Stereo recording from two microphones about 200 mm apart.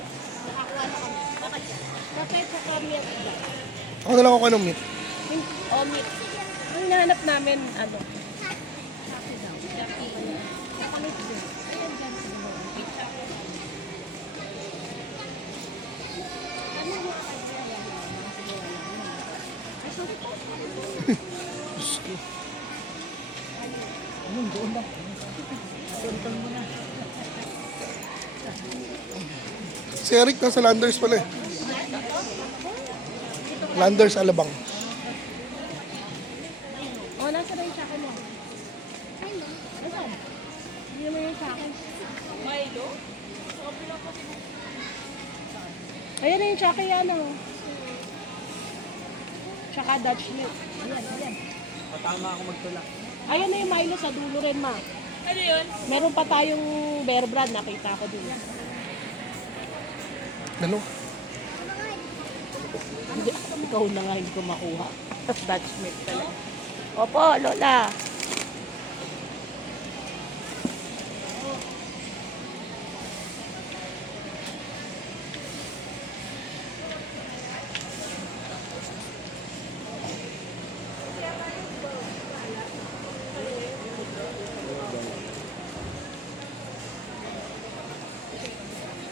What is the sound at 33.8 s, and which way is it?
A man's voice, centre (ahead or behind).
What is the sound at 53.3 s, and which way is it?
A woman's voice, 30° left (ahead or behind).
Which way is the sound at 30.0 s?
5° right (ahead or behind).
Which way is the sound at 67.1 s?
5° left (ahead or behind).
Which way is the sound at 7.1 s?
50° left (ahead or behind).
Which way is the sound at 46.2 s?
45° left (ahead or behind).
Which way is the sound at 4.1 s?
5° right (ahead or behind).